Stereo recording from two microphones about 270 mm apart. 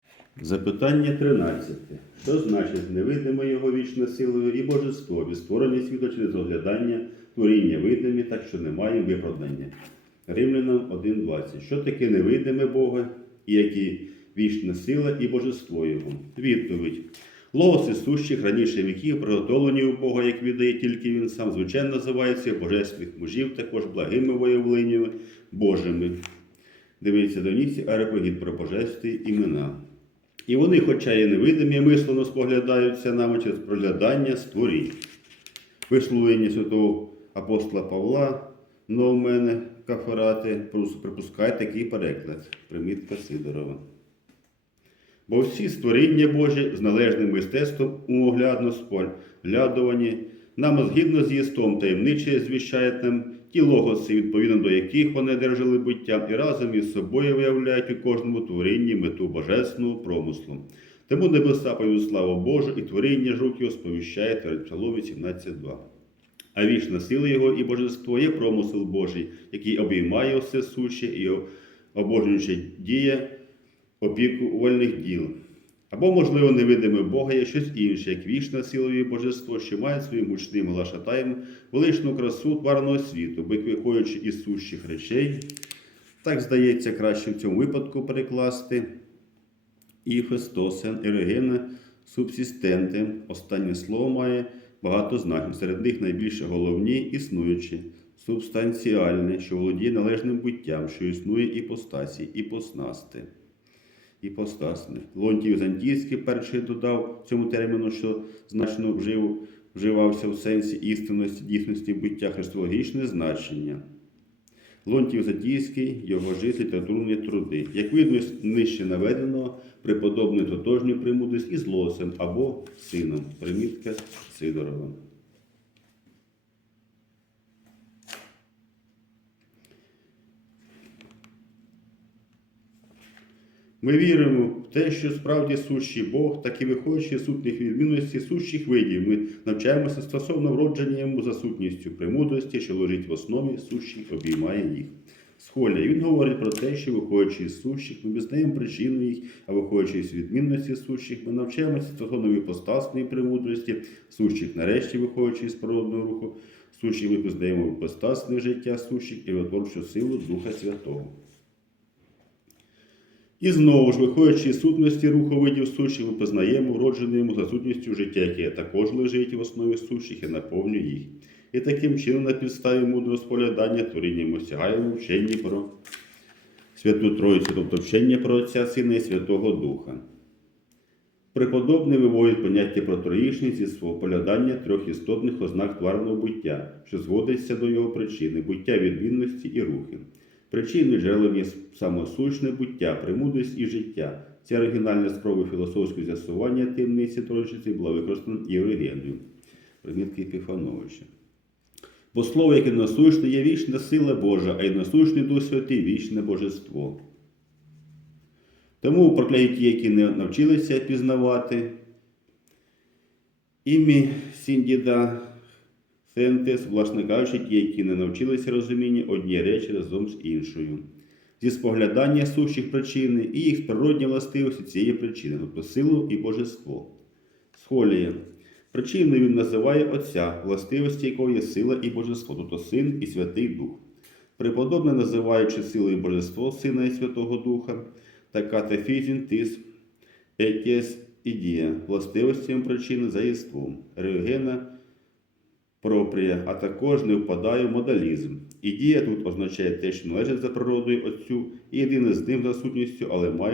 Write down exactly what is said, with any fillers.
Запитання тринадцяте. Що значить невидиме його вічне силою і божество від створення світу через розглядання творіння видимі, так що немає виправдання? Римлянам один двадцять. Що таке невидиме Бога і які вічна сила і божество Його? Відповідь. Логоси сущих раніше віків, приготовлені у Бога, як віддає тільки Він сам, звичайно називається божественних мужів, також благими виявленнями Божими. Дивіться до нісі Арепагіт про божественні імена. І вони, хоча і невидимі, мислено споглядаються нами через проглядання створінь. Висловлення святого апостола Павла, Новмене, Кафарати, припускає такий переклад. Примітка Сидорова. Бо всі створіння Божі з належним мистецтвом умоглядно споглядувані, нам згідно з єством таємниче звіщають нам ті логоси, відповідно до яких вони одержали буття, і разом із собою виявляють у кожному творінні мету божественного промислу. Тому небеса поють славу Божу, і творіння ж рук його сповіщає перед Псалом сімнадцять два. А вічна сила його і божество є промисел Божий, який обіймає все суще і обожнююче діє опікувальних діл. Або, можливо, невидиме Бога є щось інше, як вічна сила і божество, що має своїм гучним глашатаєм величну красу тварного світу, бо виходячи із сущих речей, так здається краще в цьому випадку перекласти і Фестосен, Ерогена, субсистенти. Останнє слово має багато значень. Серед них найбільше головні існуючі, субстанціальне, що володіє належним буттям, що існує іпостасі, іпоснасти. Іпостасне. Леонтій Візантійський перший додав цьому терміну, що значно вжив, вживався в сенсі істинності, дійсності буття, христологічне значення. Леонтій Візантійський, його жит, літературні труди. Як видно, нижче наведено, преподобний тотожній примудрість із Лосем або сином. Примітка Сидорова. Ми віримо в те, що справді сущий Бог, так і виходячи з сутніх відмінностей сущих видів, ми навчаємося стосовно вродження йому за сутністю премудрості, що лежить в основі сущих, обіймає їх. Схоля. Він говорить про те, що виходячи з сущих, ми визнаємо причину їх, а виходячи з відмінності сущих, ми навчаємося стосовно іпостасної премудрості сущих. Нарешті, виходячи з природного руху сущих, ми визнаємо іпостасне життя сущих і витворчу силу Духа Святого. І знову ж, виходячи з сутності руху видів сущих, ми познаємо вроджене йому за сутністю життя, яке також лежить в основі сущих і наповнює їх. І таким чином на підставі мудрого споглядання творіння ми осягаємо вчення про Святу Троїцю, тобто вчення про Отця, Сина і Святого Духа. Преподобний виводить поняття про троїчність зі свого поглядання трьох істотних ознак тварного буття, що зводиться до його причини – буття відмінності і рухи. Причиною джерелом є самосущне буття, премудрість і життя. Ця оригінальна спроба філософського з'ясування таємниці Троїчниці була використана Євгенією. Примітки Епіфановича. Бо слово, яке насущне, є вічна сила Божа, а й насущний Дух Святий – вічне божество. Тому прокляті ті, які не навчилися пізнавати, ім'я Сіндіда Сентес, власне кажучи, ті, які не навчилися розуміння одні речі разом з іншою. Зі споглядання сущих причини і їх природні властивості цієї причини, тобто силу і божество. Схолія. Причиною він називає Отця, властивості якого є сила і божество, тобто Син і Святий Дух. Преподобний, називаючи силу і божество Сина і Святого Духа, та катефізін тис етіс ідія, властивостями причини за єством. Реогена пропрія, а також не впадає в модалізм. Ідія тут означає те, що належить за природою Отцю, і єдине з ним за сутністю, але має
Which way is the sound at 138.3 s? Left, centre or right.
Left.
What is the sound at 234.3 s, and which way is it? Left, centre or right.
Speech, left.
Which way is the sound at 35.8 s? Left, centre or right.
Left.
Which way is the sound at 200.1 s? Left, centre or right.
Left.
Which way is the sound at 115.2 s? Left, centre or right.
Left.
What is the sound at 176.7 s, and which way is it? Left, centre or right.
A man's voice, left.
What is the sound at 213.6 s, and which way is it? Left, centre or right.
Speech, left.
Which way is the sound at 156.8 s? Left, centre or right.
Left.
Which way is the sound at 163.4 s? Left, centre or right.
Left.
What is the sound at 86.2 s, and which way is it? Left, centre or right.
A man's voice, left.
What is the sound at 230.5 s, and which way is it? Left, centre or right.
Speech, left.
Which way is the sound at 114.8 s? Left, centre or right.
Left.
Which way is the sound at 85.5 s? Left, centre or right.
Left.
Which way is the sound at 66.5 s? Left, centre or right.
Left.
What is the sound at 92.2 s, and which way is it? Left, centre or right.
Speech, left.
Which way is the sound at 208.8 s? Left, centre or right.
Left.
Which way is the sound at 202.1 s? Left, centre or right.
Left.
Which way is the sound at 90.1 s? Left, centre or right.
Left.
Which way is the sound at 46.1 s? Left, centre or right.
Left.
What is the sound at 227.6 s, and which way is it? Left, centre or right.
Speech, left.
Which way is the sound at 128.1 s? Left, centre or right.
Left.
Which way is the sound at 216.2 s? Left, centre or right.
Left.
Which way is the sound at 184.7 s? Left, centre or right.
Left.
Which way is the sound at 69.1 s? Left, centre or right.
Left.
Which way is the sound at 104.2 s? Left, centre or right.
Left.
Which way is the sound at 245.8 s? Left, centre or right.
Left.